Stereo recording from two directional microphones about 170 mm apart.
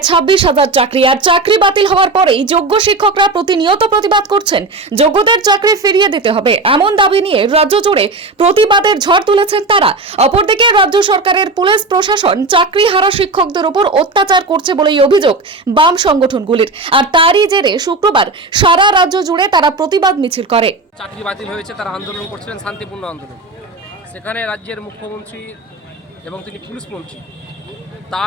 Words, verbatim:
ছাব্বিশ হাজার চাকরি আর চাকরি বাতিল হওয়ার পরেই যোগ্য শিক্ষকরা প্রতিনিয়ত প্রতিবাদ করছেন। যোগ্যদের চাকরি ফিরিয়ে দিতে হবে এমন দাবি নিয়ে রাজ্য জুড়ে প্রতিবাদের ঝড় তুলেছেন তারা। অপরদিকে রাজ্য সরকারের পুলিশ প্রশাসন চাকরি হারা শিক্ষকদের উপর অত্যাচার করছে বলেই অভিযোগ বাম সংগঠনগুলির। আর তারই জেরে শুক্রবার সারা রাজ্য জুড়ে তারা প্রতিবাদ মিছিল করে। চাকরি বাতিল হয়েছে, তারা আন্দোলন করছিলেন, শান্তিপূর্ণ আন্দোলন। সেখানে রাজ্যের মুখ্যমন্ত্রী এবং তিনি পুলিশ মন্ত্রী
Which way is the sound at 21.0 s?
5° left (ahead or behind).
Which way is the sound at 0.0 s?
30° right (ahead or behind).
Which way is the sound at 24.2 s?
10° left (ahead or behind).